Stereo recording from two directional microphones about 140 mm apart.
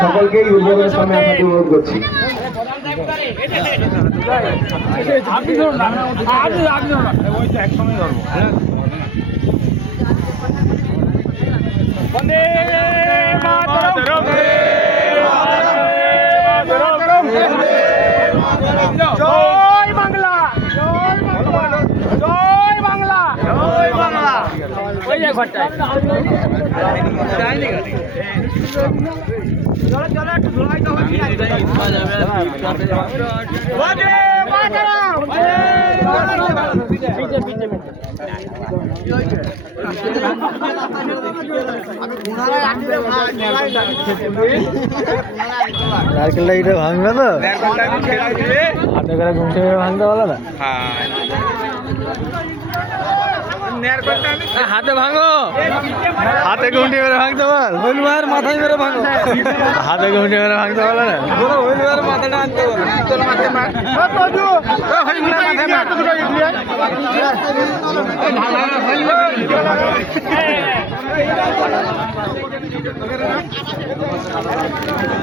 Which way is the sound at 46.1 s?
20° left (ahead or behind).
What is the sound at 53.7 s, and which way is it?
Speech, 5° left (ahead or behind).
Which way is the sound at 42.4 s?
15° left (ahead or behind).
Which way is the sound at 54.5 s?
35° right (ahead or behind).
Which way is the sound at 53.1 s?
25° left (ahead or behind).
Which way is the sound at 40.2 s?
15° left (ahead or behind).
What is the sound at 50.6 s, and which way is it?
Speech, centre (ahead or behind).